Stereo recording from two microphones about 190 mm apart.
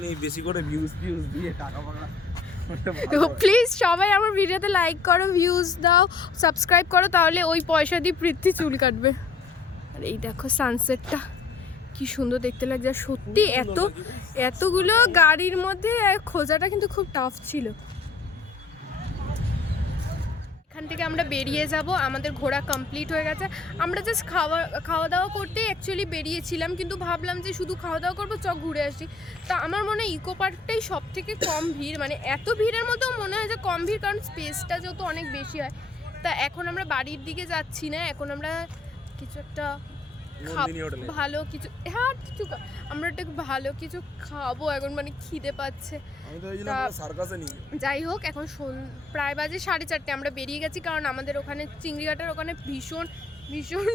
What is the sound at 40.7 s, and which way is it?
Speech, 10° right (ahead or behind).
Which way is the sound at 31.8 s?
Centre (ahead or behind).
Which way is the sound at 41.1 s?
5° left (ahead or behind).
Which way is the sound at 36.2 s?
Centre (ahead or behind).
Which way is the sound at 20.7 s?
5° left (ahead or behind).